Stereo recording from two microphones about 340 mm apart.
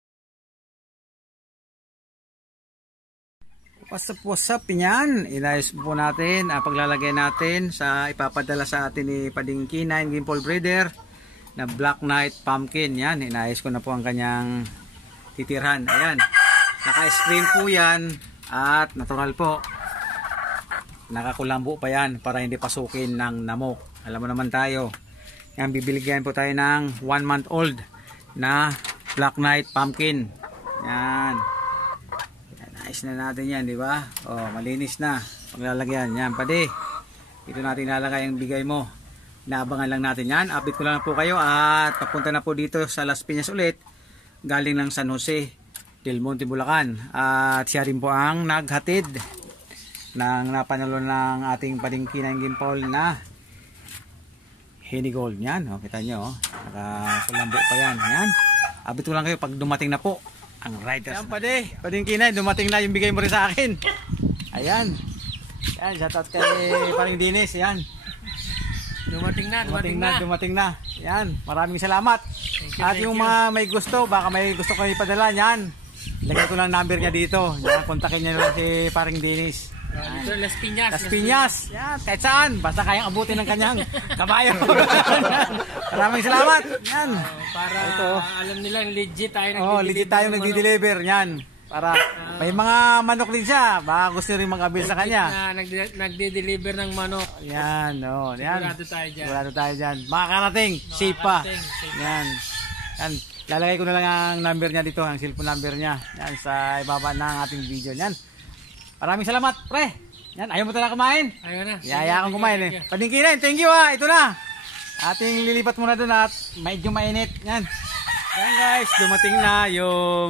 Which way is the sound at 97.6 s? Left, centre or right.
Centre.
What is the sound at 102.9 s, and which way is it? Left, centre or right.
Speech, centre.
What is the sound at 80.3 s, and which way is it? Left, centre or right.
Speech, centre.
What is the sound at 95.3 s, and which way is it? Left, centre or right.
Speech, centre.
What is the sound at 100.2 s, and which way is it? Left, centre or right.
Speech, centre.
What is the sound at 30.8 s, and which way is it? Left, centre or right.
Fowl, centre.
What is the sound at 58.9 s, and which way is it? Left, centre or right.
Speech, centre.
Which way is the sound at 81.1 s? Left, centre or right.
Centre.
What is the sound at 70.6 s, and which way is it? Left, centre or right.
Speech, centre.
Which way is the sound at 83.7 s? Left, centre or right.
Centre.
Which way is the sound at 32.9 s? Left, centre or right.
Centre.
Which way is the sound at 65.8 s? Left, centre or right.
Right.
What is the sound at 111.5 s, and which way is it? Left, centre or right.
Speech, centre.